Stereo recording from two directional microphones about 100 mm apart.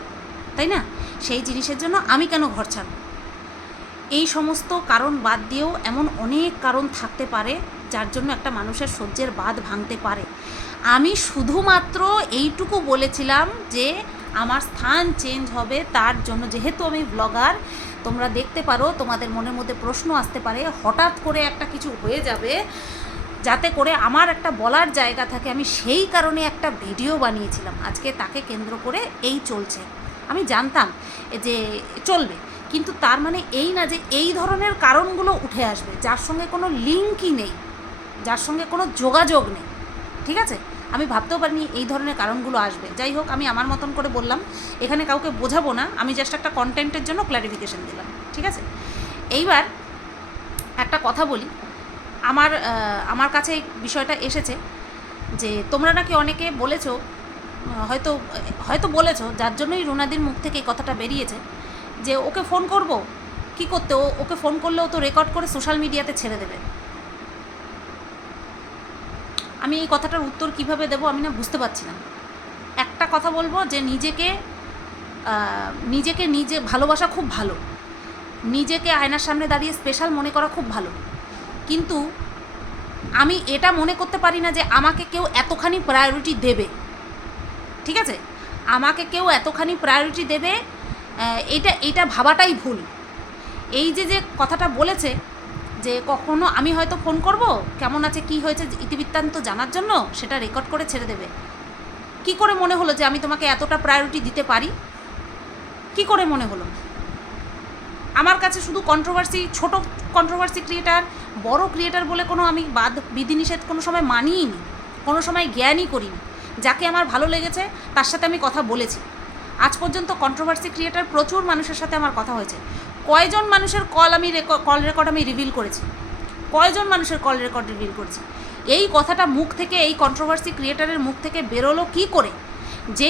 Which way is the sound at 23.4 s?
10° left (ahead or behind).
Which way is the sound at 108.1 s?
5° left (ahead or behind).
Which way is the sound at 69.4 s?
5° left (ahead or behind).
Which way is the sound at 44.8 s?
20° left (ahead or behind).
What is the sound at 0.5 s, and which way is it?
A woman's voice, 5° left (ahead or behind).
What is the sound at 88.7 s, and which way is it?
A woman's voice, 5° left (ahead or behind).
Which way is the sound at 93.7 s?
5° left (ahead or behind).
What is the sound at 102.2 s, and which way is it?
A woman's voice, 5° left (ahead or behind).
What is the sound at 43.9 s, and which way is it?
Speech, 25° left (ahead or behind).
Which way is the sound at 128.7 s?
5° left (ahead or behind).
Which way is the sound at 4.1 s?
10° left (ahead or behind).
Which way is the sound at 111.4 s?
10° left (ahead or behind).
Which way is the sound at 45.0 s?
5° left (ahead or behind).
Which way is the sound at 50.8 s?
15° left (ahead or behind).